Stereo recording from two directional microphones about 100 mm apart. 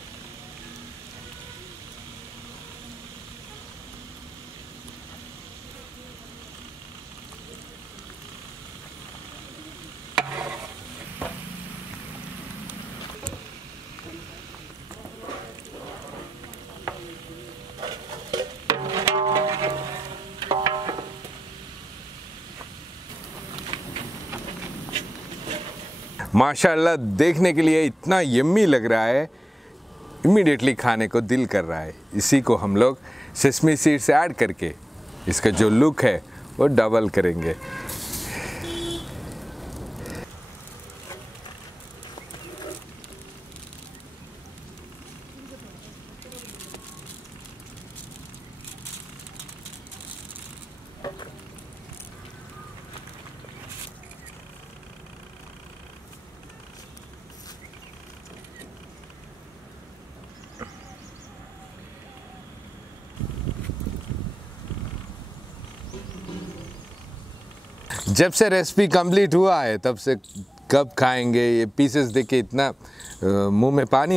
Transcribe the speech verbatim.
माशाल्लाह देखने के लिए इतना यम्मी लग रहा है, इमीडिएटली खाने को दिल कर रहा है। इसी को हम लोग सेसमी सीड्स ऐड करके इसका जो लुक है वो डबल करेंगे। जब से रेसिपी कंप्लीट हुआ है तब से कब खाएंगे, ये पीसेस देख के इतना मुंह में पानी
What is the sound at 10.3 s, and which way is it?
Stir, 10° right (ahead or behind).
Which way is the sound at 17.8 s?
45° right (ahead or behind).